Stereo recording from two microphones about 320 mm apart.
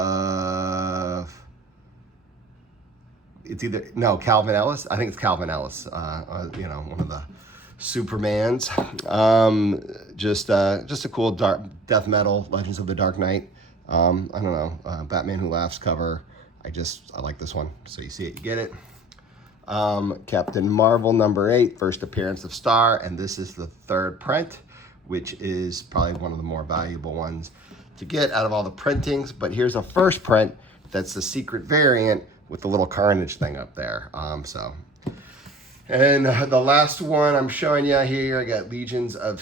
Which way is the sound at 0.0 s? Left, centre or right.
Centre.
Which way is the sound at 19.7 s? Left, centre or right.
Centre.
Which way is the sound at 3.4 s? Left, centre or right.
Centre.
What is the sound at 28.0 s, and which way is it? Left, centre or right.
Speech, centre.